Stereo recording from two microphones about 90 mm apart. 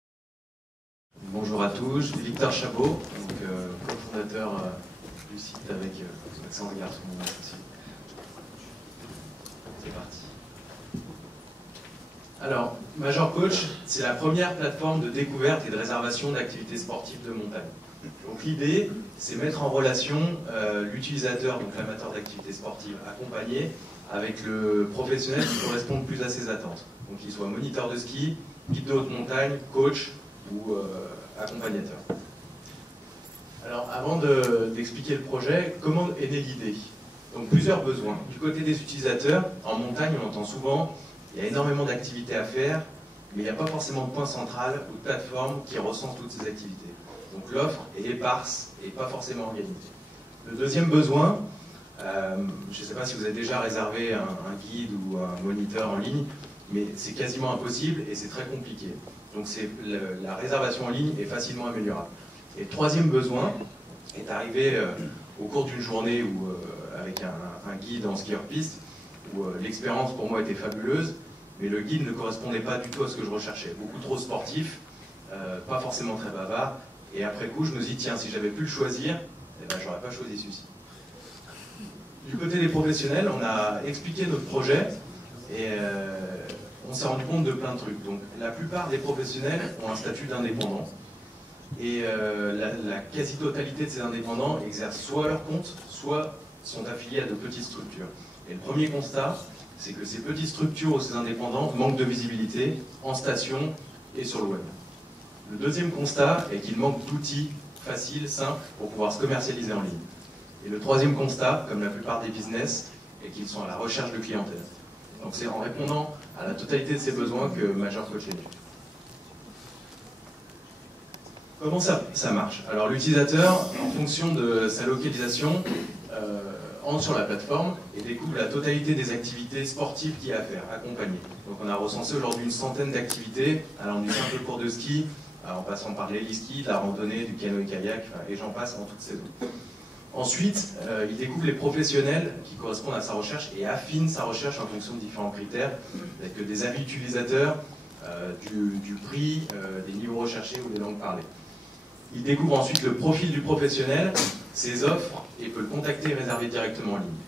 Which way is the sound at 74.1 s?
20° left (ahead or behind).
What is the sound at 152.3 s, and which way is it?
A man's voice, centre (ahead or behind).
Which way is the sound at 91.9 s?
Centre (ahead or behind).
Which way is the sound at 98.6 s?
Centre (ahead or behind).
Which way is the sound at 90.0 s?
5° right (ahead or behind).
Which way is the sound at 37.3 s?
5° right (ahead or behind).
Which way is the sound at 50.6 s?
5° right (ahead or behind).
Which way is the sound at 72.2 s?
5° right (ahead or behind).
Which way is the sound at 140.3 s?
5° right (ahead or behind).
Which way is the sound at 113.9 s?
5° right (ahead or behind).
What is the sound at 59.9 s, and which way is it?
A man's voice, 5° right (ahead or behind).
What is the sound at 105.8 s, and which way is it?
A man's voice, centre (ahead or behind).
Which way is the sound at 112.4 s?
10° right (ahead or behind).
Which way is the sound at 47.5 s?
5° right (ahead or behind).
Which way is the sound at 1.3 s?
5° right (ahead or behind).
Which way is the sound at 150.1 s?
Centre (ahead or behind).